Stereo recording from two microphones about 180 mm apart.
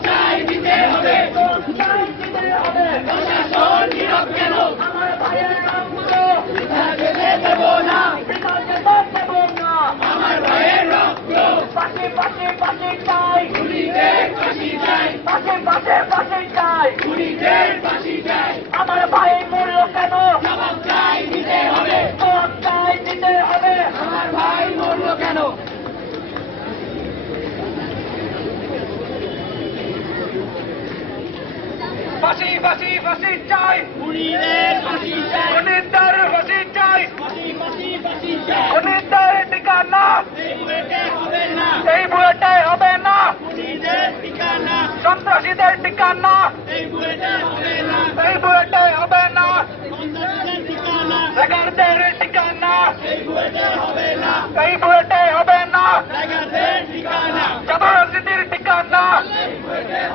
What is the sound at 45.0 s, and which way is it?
Speech, 15° right (ahead or behind).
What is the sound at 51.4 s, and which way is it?
Music, 40° right (ahead or behind).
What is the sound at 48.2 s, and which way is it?
Vehicle, 15° right (ahead or behind).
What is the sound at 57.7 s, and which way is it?
Vehicle, centre (ahead or behind).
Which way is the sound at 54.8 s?
5° right (ahead or behind).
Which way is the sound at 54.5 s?
15° right (ahead or behind).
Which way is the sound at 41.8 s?
Centre (ahead or behind).